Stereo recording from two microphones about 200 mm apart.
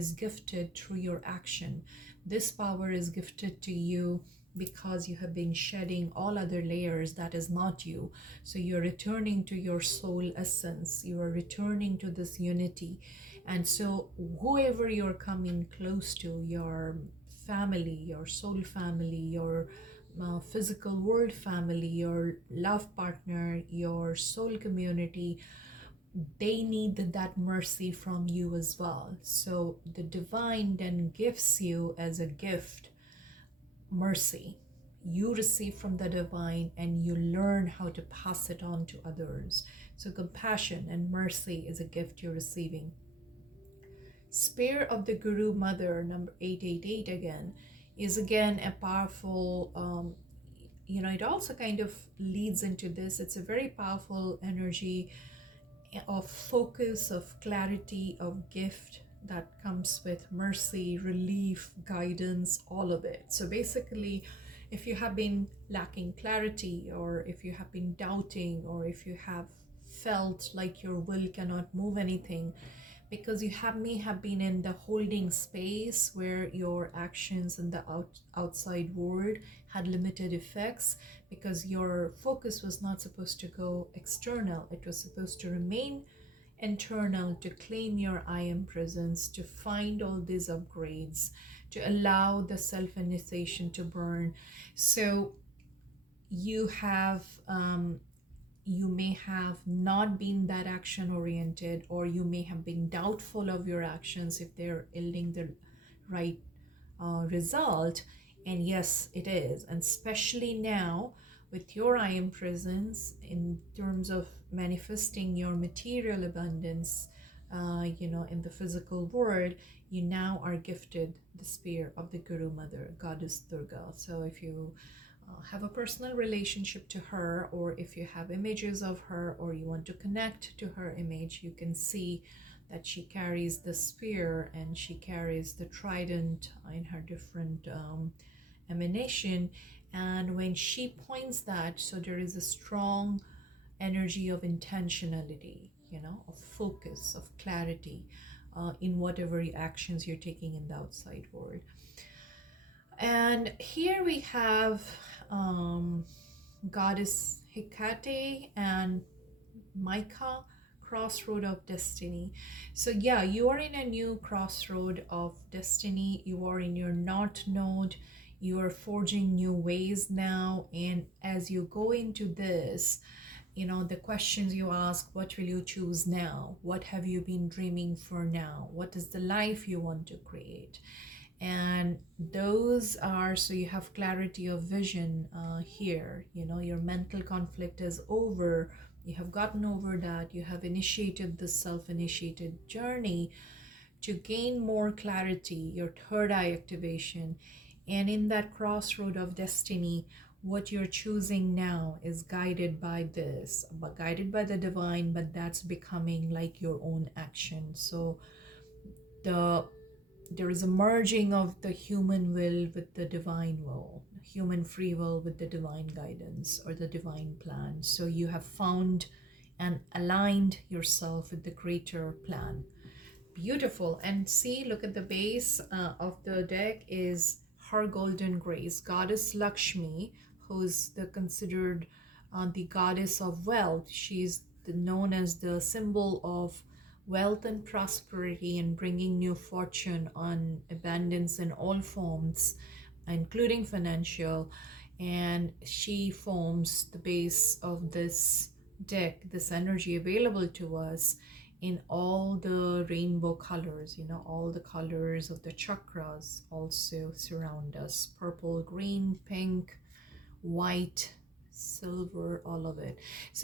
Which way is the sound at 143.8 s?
40° right (ahead or behind).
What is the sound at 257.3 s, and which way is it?
Speech, 50° right (ahead or behind).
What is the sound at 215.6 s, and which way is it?
Speech, 45° right (ahead or behind).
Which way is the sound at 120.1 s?
40° right (ahead or behind).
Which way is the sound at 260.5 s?
45° right (ahead or behind).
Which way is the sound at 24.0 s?
40° right (ahead or behind).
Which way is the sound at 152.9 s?
40° right (ahead or behind).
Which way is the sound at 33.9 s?
40° right (ahead or behind).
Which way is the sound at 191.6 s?
40° right (ahead or behind).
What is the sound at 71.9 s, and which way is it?
A woman's voice, 45° right (ahead or behind).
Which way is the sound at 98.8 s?
45° right (ahead or behind).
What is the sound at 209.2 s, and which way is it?
Speech, 45° right (ahead or behind).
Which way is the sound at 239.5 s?
45° right (ahead or behind).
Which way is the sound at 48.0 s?
45° right (ahead or behind).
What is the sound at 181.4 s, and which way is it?
Speech, 45° right (ahead or behind).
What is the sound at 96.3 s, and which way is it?
A woman's voice, 45° right (ahead or behind).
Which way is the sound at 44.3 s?
45° right (ahead or behind).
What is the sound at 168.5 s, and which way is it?
Speech, 45° right (ahead or behind).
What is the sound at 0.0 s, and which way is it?
Speech, 45° right (ahead or behind).